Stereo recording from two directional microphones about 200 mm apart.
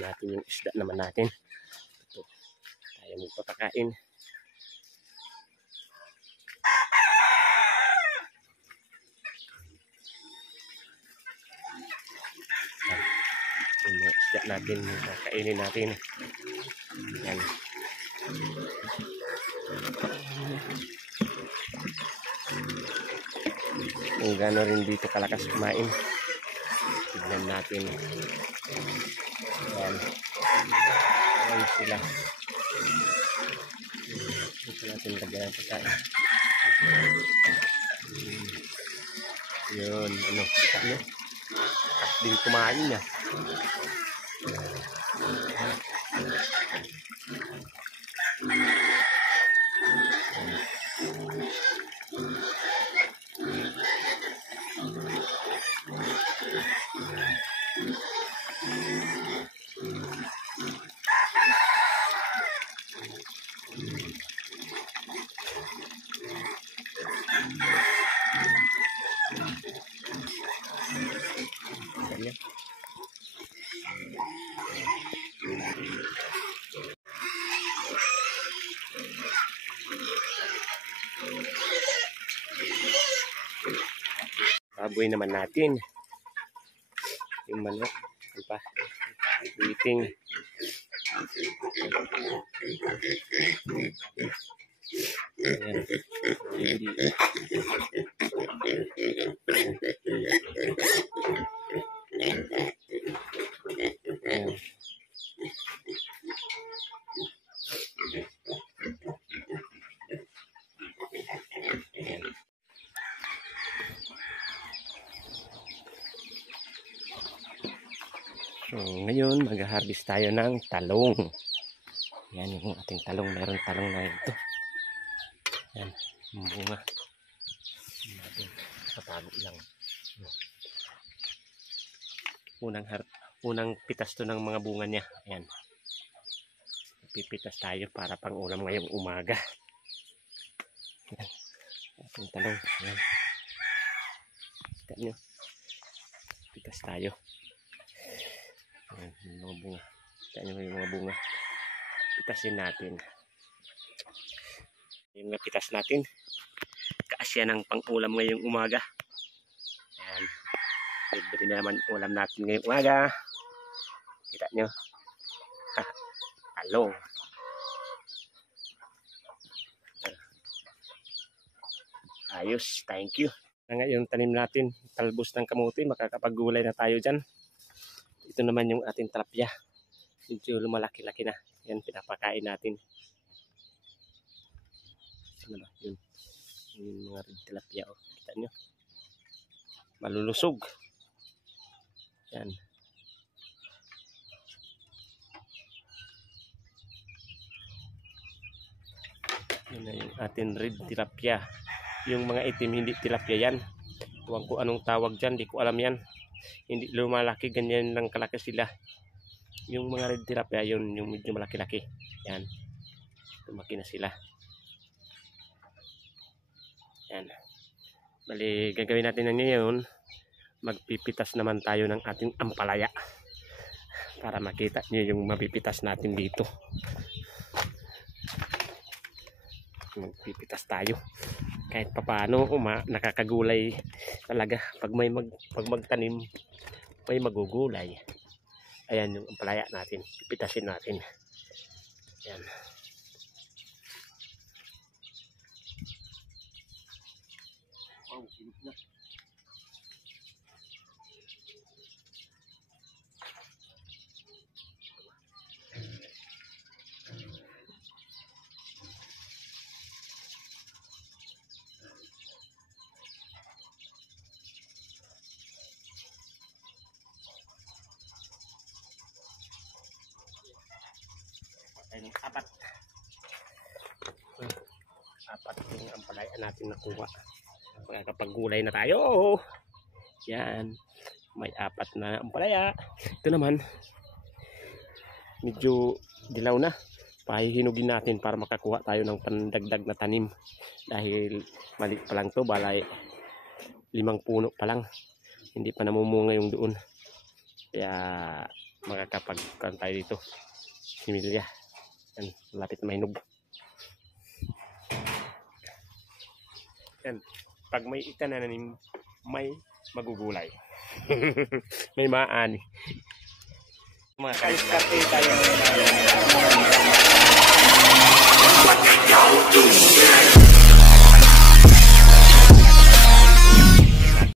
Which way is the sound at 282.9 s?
50° left (ahead or behind).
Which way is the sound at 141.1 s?
5° left (ahead or behind).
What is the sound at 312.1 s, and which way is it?
Speech, 5° left (ahead or behind).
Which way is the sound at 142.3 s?
5° right (ahead or behind).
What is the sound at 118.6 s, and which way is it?
Speech, 10° right (ahead or behind).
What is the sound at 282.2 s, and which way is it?
Speech, 20° left (ahead or behind).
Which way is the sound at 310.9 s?
45° left (ahead or behind).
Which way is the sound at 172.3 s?
5° left (ahead or behind).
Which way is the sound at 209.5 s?
5° left (ahead or behind).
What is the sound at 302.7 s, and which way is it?
Speech, 5° right (ahead or behind).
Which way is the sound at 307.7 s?
Centre (ahead or behind).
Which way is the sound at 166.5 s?
5° left (ahead or behind).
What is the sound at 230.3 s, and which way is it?
Speech, 5° right (ahead or behind).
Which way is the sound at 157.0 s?
Centre (ahead or behind).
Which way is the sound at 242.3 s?
5° left (ahead or behind).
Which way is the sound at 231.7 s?
10° right (ahead or behind).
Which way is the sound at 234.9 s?
15° left (ahead or behind).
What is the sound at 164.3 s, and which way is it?
Speech, 5° left (ahead or behind).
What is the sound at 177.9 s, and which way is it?
Speech, centre (ahead or behind).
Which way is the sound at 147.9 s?
10° left (ahead or behind).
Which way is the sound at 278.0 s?
35° left (ahead or behind).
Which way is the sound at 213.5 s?
Centre (ahead or behind).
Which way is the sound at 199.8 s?
5° left (ahead or behind).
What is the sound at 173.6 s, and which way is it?
Speech, 15° right (ahead or behind).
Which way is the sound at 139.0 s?
15° right (ahead or behind).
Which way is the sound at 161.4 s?
Centre (ahead or behind).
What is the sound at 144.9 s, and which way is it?
Speech, 5° right (ahead or behind).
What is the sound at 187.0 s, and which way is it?
Speech, 5° right (ahead or behind).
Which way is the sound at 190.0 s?
Centre (ahead or behind).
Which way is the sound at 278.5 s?
55° left (ahead or behind).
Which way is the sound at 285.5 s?
20° left (ahead or behind).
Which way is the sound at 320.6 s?
Centre (ahead or behind).